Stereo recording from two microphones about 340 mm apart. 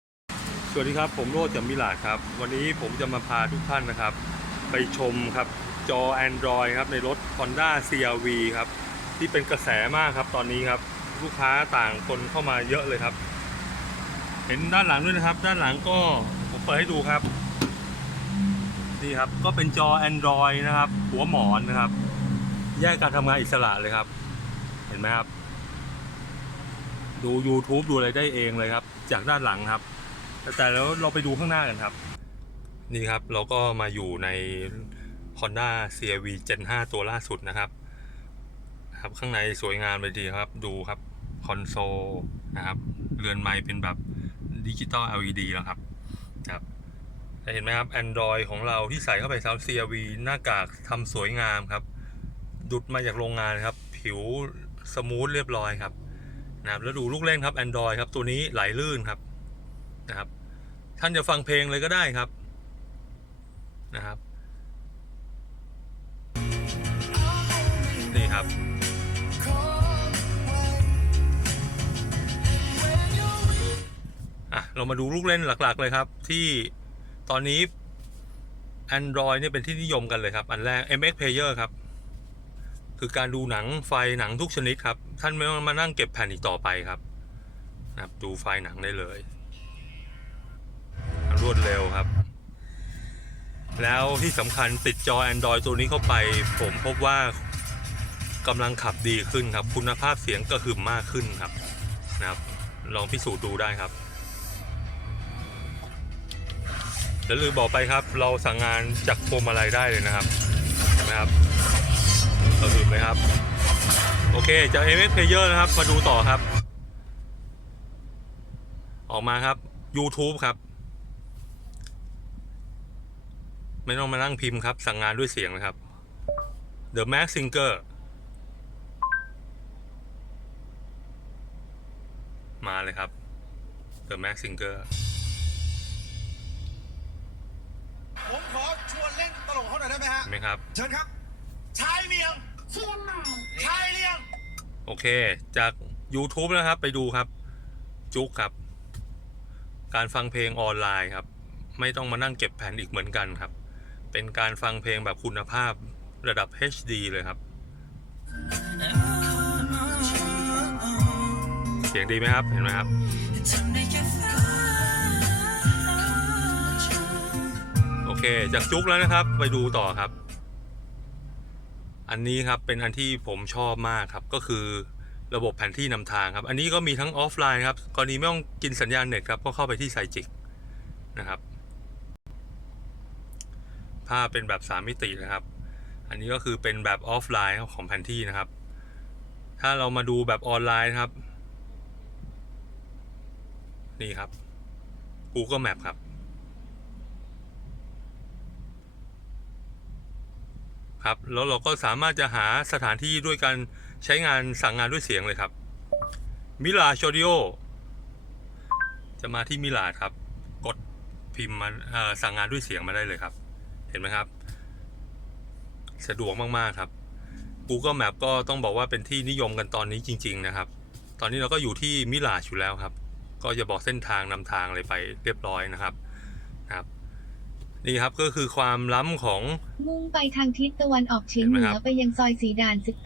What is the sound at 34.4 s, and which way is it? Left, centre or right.
Speech, left.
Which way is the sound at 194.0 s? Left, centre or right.
Centre.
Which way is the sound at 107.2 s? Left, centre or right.
Centre.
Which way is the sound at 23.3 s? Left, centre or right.
Centre.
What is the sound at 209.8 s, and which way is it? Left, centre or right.
Speech, centre.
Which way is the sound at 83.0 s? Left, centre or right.
Centre.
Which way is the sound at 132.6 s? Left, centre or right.
Centre.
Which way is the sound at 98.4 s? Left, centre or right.
Centre.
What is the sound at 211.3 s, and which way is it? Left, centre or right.
Speech, centre.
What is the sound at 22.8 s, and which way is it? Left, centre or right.
Speech, centre.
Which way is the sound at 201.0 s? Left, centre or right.
Centre.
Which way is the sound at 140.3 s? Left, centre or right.
Centre.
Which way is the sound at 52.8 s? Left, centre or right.
Centre.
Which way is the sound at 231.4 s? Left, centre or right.
Centre.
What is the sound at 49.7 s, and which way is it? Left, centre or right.
Speech, centre.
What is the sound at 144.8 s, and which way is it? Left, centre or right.
Speech, centre.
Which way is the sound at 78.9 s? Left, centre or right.
Centre.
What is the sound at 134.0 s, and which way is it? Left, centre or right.
Speech, centre.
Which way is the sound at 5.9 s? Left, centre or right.
Centre.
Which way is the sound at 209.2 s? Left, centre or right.
Centre.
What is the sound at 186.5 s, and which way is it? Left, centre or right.
A man's voice, centre.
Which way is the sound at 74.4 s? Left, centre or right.
Centre.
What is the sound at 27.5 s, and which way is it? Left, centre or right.
Speech, left.